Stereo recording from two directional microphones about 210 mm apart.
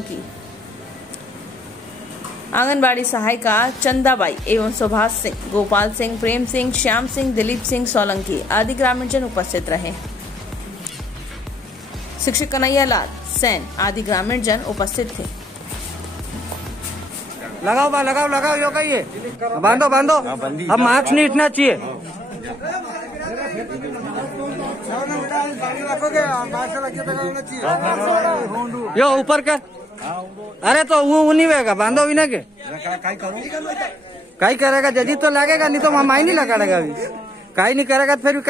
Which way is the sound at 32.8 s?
30° right (ahead or behind).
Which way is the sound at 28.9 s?
Centre (ahead or behind).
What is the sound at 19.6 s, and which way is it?
A man's voice, 10° right (ahead or behind).